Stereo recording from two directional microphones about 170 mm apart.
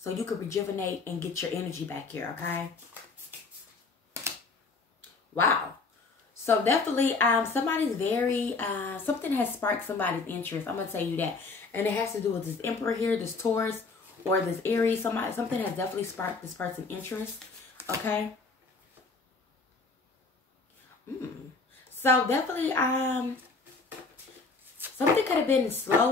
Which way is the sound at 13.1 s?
10° left (ahead or behind).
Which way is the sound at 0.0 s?
15° left (ahead or behind).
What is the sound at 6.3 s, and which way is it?
Speech, 15° left (ahead or behind).